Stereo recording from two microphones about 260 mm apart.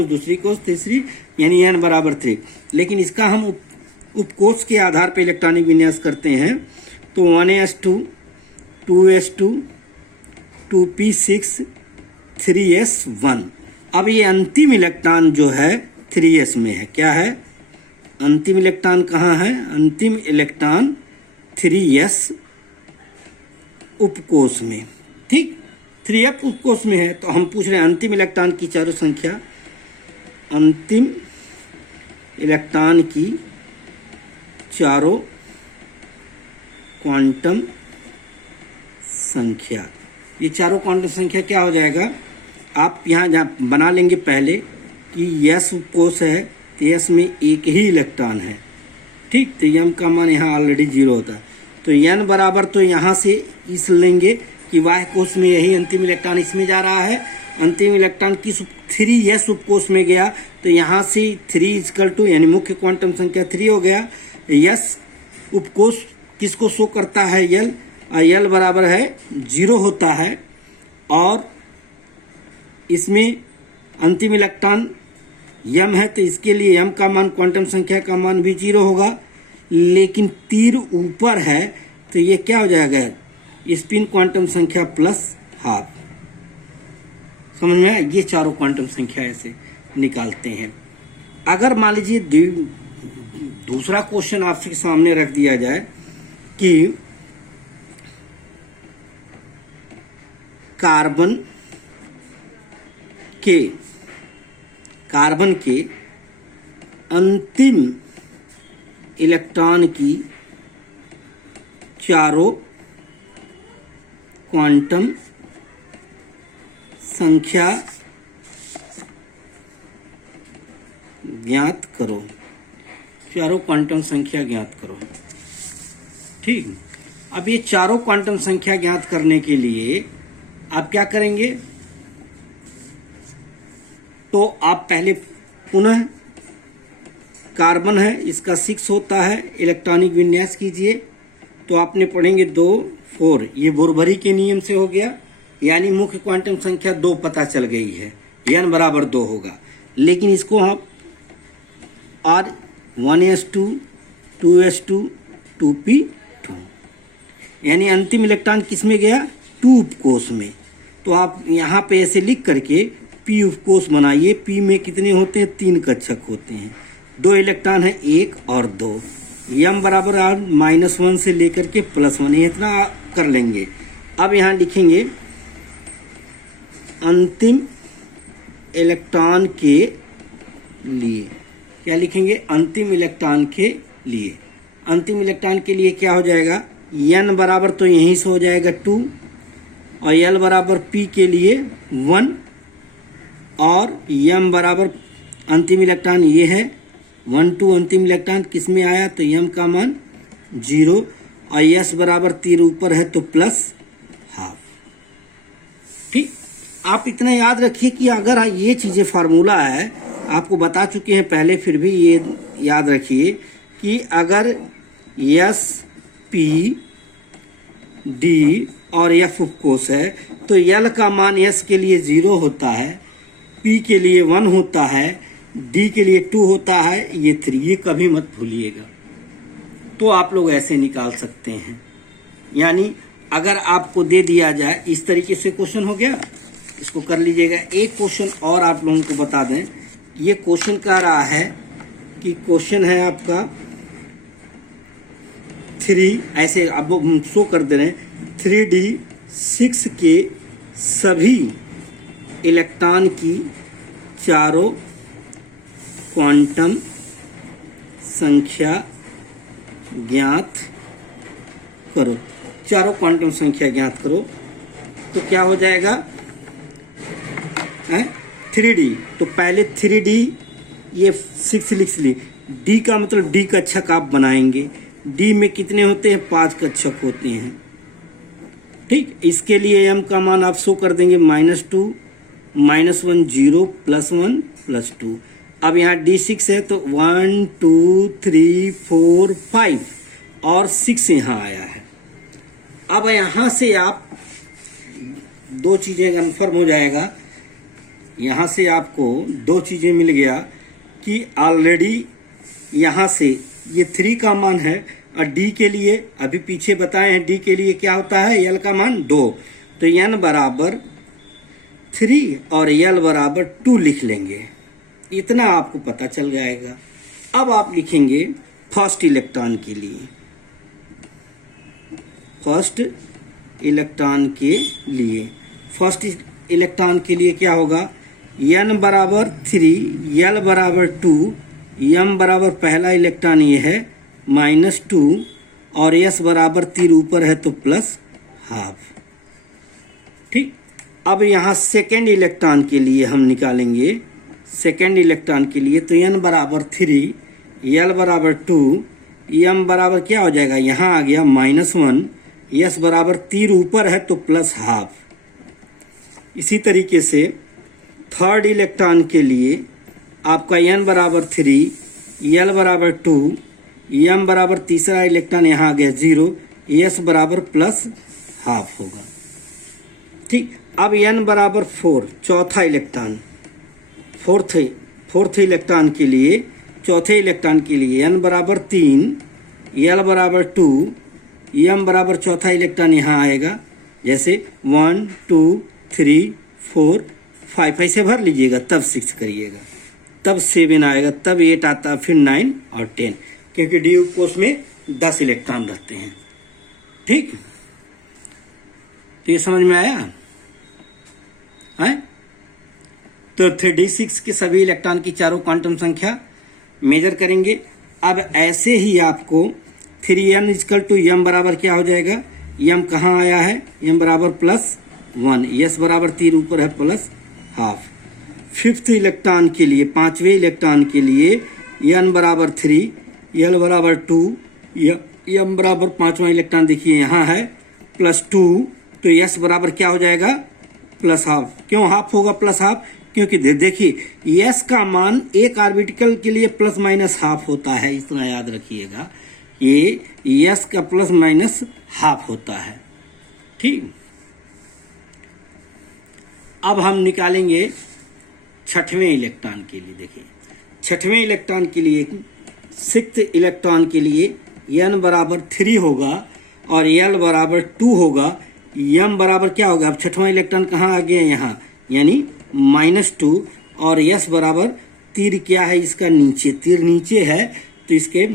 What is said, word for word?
दूसरी कोस, तीसरी यानी एन बराबर थ्री। लेकिन इसका हम उप, उपकोष के आधार पर इलेक्ट्रॉनिक विन्यास करते हैं तो one S to, to S to, to P six, three S one. अब ये अंतिम इलेक्ट्रॉन जो है थ्री एस में है। क्या है? अंतिम इलेक्ट्रॉन कहाँ है? अंतिम इलेक्ट्रॉन थ्री एस उपकोष में। ठीक, थ्री एफ उपकोष में है। तो हम पूछ रहे हैं अंतिम इलेक्ट्रॉन की चारों संख्या, अंतिम इलेक्ट्रॉन की चारों क्वांटम संख्या। ये चारों क्वांटम संख्या क्या हो जाएगा? आप यहाँ जहाँ बना लेंगे पहले कि यस उपकोष है तो यस में एक ही इलेक्ट्रॉन है। ठीक, तो यम का मान यहाँ ऑलरेडी जीरो होता है। तो एन बराबर तो यहाँ से इस लेंगे कि वाय कोष में यही अंतिम इलेक्ट्रॉन इसमें जा रहा है। अंतिम इलेक्ट्रॉन किस थ्री एस उपकोष में गया तो यहाँ से थ्री इजकल टू यानी मुख्य क्वांटम संख्या थ्री हो गया। यस उपकोष किसको शो करता है? यल, यल बराबर है जीरो होता है और इसमें अंतिम इलेक्ट्रॉन यम है तो इसके लिए यम का मान, क्वांटम संख्या का मान भी जीरो होगा। लेकिन तीर ऊपर है तो ये क्या हो जाएगा? स्पिन क्वांटम संख्या प्लस हाफ। समझ में आया? ये चारों क्वांटम संख्या ऐसे निकालते हैं। अगर मान लीजिए दूसरा क्वेश्चन आपके सामने रख दिया जाए कि कार्बन के कार्बन के अंतिम इलेक्ट्रॉन की चारों क्वांटम संख्या ज्ञात करो। चारों क्वांटम संख्या ज्ञात करो। ठीक, अब ये चारों क्वांटम संख्या ज्ञात करने के लिए आप क्या करेंगे? तो आप पहले पुनः कार्बन है इसका सिक्स होता है, इलेक्ट्रॉनिक विन्यास कीजिए। तो आपने पढ़ेंगे दो फोर, ये बोरबरी के नियम से हो गया, यानी मुख्य क्वांटम संख्या दो पता चल गई है, एन बराबर दो होगा। लेकिन इसको हम और one S to, to S to, to P to, यानी अंतिम इलेक्ट्रॉन किस में गया? टू उपकोष में। तो आप यहाँ पे ऐसे लिख करके पी उपकोष बनाइए। पी में कितने होते हैं? तीन कक्षक होते हैं, दो इलेक्ट्रॉन है, एक और दो। यम बराबर आप माइनस वन से लेकर के प्लस वन, ये इतना कर लेंगे। अब यहाँ लिखेंगे अंतिम इलेक्ट्रॉन के लिए। क्या लिखेंगे? अंतिम इलेक्ट्रॉन के लिए। अंतिम इलेक्ट्रॉन के लिए क्या हो जाएगा? एन बराबर तो यहीं से हो जाएगा टू और एल बराबर पी के लिए वन और यम बराबर अंतिम इलेक्ट्रॉन ये है वन टू। अंतिम इलेक्ट्रॉन किस में आया? तो यम का मान जीरो और यस बराबर तीर ऊपर है तो प्लस हाफ। ठीक, आप इतना याद रखिए कि अगर ये चीजें फार्मूला है, आपको बता चुके हैं पहले, फिर भी ये याद रखिए कि अगर यस पी डी और एफ उपकोष है तो यल का मान एस के लिए जीरो होता है, पी के लिए वन होता है, डी के लिए टू होता है, ये थ्री। ये कभी मत भूलिएगा। तो आप लोग ऐसे निकाल सकते हैं। यानी अगर आपको दे दिया जाए इस तरीके से क्वेश्चन हो गया, इसको कर लीजिएगा। एक क्वेश्चन और आप लोगों को बता दें, ये क्वेश्चन कह रहा है कि क्वेश्चन है आपका थ्री ऐसे अब हम शो कर दे रहे हैं थ्री डी सिक्स के सभी इलेक्ट्रॉन की चारों क्वांटम संख्या ज्ञात करो। चारों क्वांटम संख्या ज्ञात करो तो क्या हो जाएगा थ्री डी। तो पहले थ्री डी ये सिक्स लिख ली, डी का मतलब डी कक्षक आप बनाएंगे। डी में कितने होते हैं? पांच कक्षक होते हैं। ठीक, इसके लिए एम का मान आप शो कर देंगे minus two minus one zero plus one plus two. अब यहाँ डी सिक्स है तो one two three four five और सिक्स यहाँ आया है। अब यहाँ से आप दो चीजें कन्फर्म हो जाएगा। यहाँ से आपको दो चीजें मिल गया कि ऑलरेडी यहाँ से ये थ्री का मान है और डी के लिए अभी पीछे बताए हैं डी के लिए क्या होता है, एल का मान दो, तो एन बराबर थ्री और एल बराबर टू लिख लेंगे। इतना आपको पता चल जाएगा। अब आप लिखेंगे फर्स्ट इलेक्ट्रॉन के लिए, फर्स्ट इलेक्ट्रॉन के लिए फर्स्ट इलेक्ट्रॉन के लिए क्या होगा, एन बराबर थ्री एल बराबर टू, एम बराबर पहला इलेक्ट्रॉन ये है माइनस टू और एस बराबर तीर ऊपर है तो प्लस हाफ। ठीक, अब यहाँ सेकेंड इलेक्ट्रॉन के लिए हम निकालेंगे। सेकेंड इलेक्ट्रॉन के लिए तो एन बराबर थ्री एल बराबर टू, एम बराबर क्या हो जाएगा, यहाँ आ गया माइनस वन, एस बराबर तीर ऊपर है तो प्लस हाफ। इसी तरीके से थर्ड इलेक्ट्रॉन के लिए आपका एन बराबर थ्री एल बराबर टू, एम बराबर तीसरा इलेक्ट्रॉन यहाँ आ गया जीरो, एस बराबर प्लस हाफ होगा। ठीक, अब एन बराबर फोर चौथा इलेक्ट्रॉन, फोर्थ फोर्थ इलेक्ट्रॉन के लिए चौथे इलेक्ट्रॉन के लिए एन बराबर तीन एल बराबर टू, एम बराबर चौथा इलेक्ट्रॉन यहाँ आएगा जैसे one two three four five ऐसे भर लीजिएगा, तब सिक्स करिएगा, तब सेवन आएगा, तब एट आता, फिर नाइन और टेन, क्योंकि डी कोष में दस इलेक्ट्रॉन रहते हैं। ठीक, तो ये समझ में आया है? तो थ्री डी सिक्स के सभी इलेक्ट्रॉन की चारों क्वांटम संख्या मेजर करेंगे। अब ऐसे ही आपको three N is equal to M बराबर क्या हो जाएगा, एम कहाँ आया है, एम बराबर प्लस वन, एस बराबर तीर ऊपर है प्लस हाफ। फिफ्थ इलेक्ट्रॉन के लिए पांचवें इलेक्ट्रॉन के लिए एन बराबर थ्री एल बराबर टू, एम बराबर पांचवा इलेक्ट्रॉन देखिए यहाँ है प्लस टू, तो एस बराबर क्या हो जाएगा, प्लस हाफ। क्यों हाफ होगा प्लस हाफ, क्योंकि देखिए एस का मान एक ऑर्बिटल के लिए प्लस माइनस हाफ होता है, इतना याद रखिएगा, ये एस का प्लस माइनस हाफ होता है। ठीक, अब हम निकालेंगे छठवें इलेक्ट्रॉन के लिए। देखिए छठवें इलेक्ट्रॉन के लिए सिक्स्थ इलेक्ट्रॉन के लिए एन बराबर थ्री होगा और एल बराबर टू होगा, एम बराबर क्या होगा, अब छठवां इलेक्ट्रॉन कहाँ आ गया, यहाँ, यानी माइनस टू, और एस बराबर तीर क्या है इसका नीचे, तीर नीचे है तो इसके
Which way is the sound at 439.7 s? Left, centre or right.
Right.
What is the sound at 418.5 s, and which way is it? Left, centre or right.
Speech, right.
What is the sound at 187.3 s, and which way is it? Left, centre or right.
Speech, right.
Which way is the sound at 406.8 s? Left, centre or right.
Right.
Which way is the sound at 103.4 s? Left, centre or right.
Right.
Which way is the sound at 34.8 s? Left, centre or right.
Right.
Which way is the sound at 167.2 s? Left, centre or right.
Right.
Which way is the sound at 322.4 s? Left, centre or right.
Right.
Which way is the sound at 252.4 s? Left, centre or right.
Right.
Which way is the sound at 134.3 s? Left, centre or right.
Right.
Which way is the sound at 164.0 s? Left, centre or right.
Right.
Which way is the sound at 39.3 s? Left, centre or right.
Right.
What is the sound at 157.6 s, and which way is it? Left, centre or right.
Speech, right.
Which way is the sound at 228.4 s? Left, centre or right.
Right.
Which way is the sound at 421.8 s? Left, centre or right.
Right.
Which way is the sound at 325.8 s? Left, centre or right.
Right.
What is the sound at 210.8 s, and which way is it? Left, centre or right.
Speech, right.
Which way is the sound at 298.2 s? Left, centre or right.
Right.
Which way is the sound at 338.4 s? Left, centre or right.
Right.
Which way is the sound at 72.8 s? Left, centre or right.
Right.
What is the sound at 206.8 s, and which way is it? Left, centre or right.
Speech, right.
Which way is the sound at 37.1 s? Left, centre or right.
Right.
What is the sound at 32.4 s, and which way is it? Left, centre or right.
Speech, right.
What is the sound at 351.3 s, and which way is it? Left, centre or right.
Speech, right.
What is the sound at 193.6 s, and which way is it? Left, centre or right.
Speech, right.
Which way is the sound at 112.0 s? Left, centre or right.
Right.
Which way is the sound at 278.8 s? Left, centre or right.
Right.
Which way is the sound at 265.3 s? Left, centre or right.
Right.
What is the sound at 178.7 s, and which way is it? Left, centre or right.
Speech, right.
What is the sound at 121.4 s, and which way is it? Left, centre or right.
Speech, right.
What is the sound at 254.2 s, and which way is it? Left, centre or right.
Speech, right.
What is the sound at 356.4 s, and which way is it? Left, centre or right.
A man's voice, right.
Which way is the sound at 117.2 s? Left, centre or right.
Right.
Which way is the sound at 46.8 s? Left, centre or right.
Right.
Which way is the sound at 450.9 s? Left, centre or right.
Right.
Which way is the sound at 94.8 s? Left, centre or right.
Right.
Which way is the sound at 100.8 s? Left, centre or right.
Right.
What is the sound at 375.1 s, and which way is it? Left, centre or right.
Speech, right.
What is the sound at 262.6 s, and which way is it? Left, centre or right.
Speech, right.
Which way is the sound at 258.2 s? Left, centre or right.
Right.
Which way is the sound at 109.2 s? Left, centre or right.
Right.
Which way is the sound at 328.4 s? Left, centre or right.
Right.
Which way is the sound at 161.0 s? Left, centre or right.
Right.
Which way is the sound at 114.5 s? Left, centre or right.
Right.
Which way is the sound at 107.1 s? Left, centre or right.
Right.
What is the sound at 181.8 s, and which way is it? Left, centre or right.
Speech, right.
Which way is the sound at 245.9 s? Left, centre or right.
Right.